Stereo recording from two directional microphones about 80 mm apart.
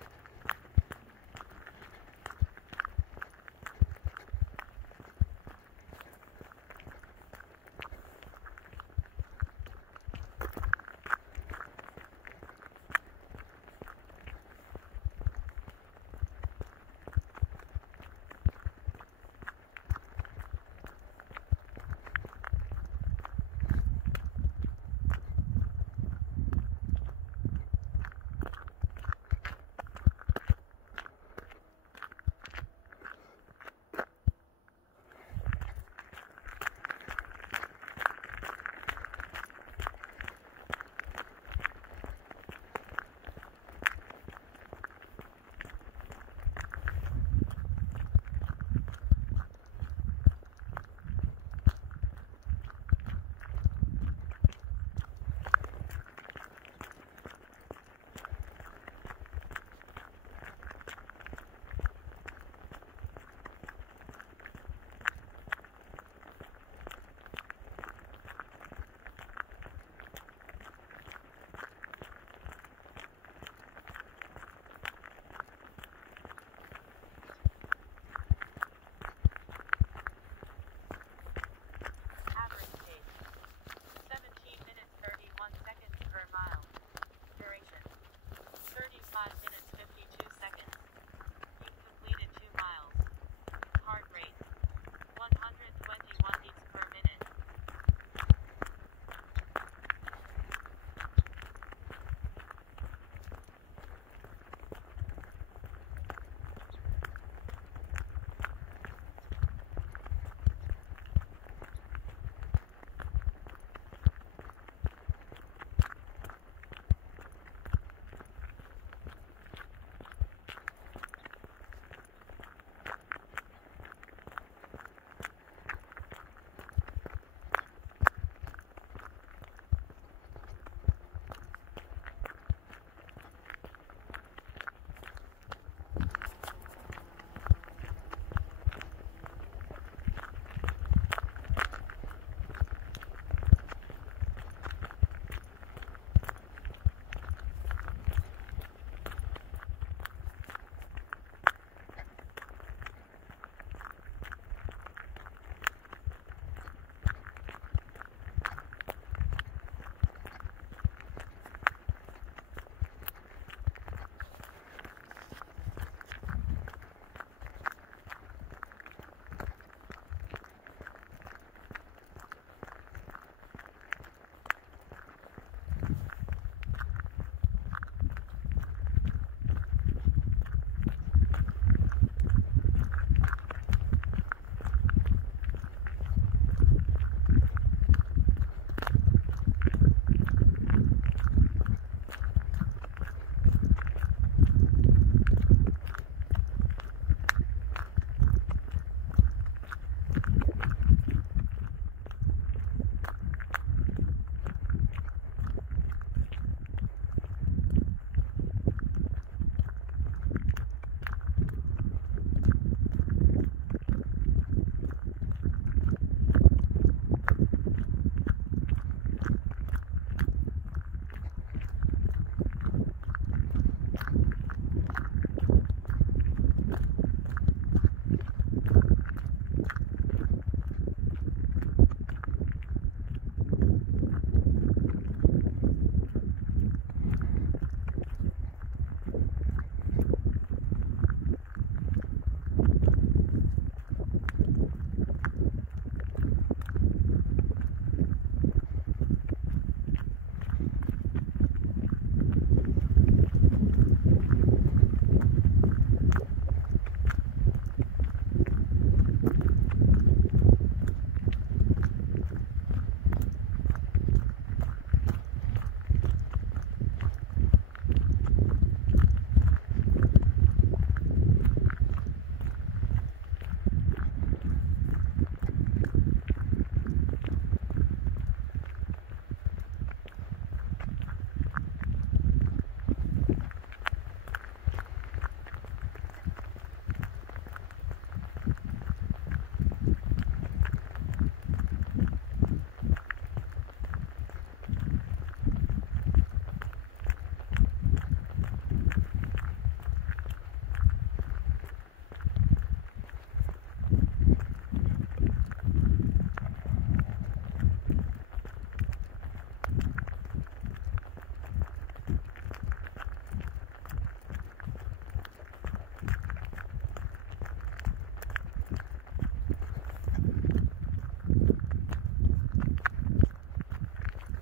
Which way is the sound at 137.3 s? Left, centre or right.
Centre.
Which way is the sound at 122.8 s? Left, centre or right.
Right.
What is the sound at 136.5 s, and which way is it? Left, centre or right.
Walk, centre.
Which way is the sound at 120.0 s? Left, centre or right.
Centre.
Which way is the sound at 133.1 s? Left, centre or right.
Right.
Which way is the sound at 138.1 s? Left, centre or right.
Centre.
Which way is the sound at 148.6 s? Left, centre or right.
Right.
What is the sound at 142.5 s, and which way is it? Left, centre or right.
Biting, right.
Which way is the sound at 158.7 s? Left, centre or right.
Right.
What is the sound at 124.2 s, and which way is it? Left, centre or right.
Walk, centre.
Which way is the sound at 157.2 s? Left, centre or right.
Centre.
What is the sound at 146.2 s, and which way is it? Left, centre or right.
Walk, right.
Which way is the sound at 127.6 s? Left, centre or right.
Right.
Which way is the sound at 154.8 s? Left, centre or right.
Right.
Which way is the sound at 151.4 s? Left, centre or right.
Centre.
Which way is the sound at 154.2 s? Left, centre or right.
Centre.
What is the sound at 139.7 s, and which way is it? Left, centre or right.
Walk, centre.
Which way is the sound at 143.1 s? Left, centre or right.
Centre.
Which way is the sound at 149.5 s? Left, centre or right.
Centre.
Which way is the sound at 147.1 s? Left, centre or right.
Centre.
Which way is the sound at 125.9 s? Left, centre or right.
Centre.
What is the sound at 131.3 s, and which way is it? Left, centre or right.
Walk, right.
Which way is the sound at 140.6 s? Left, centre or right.
Right.